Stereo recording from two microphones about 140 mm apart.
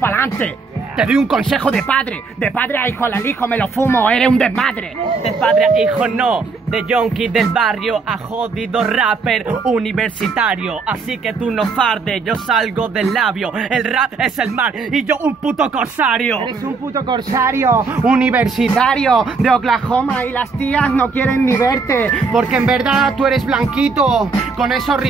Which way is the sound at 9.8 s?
5° left (ahead or behind).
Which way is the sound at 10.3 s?
5° right (ahead or behind).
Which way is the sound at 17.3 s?
20° right (ahead or behind).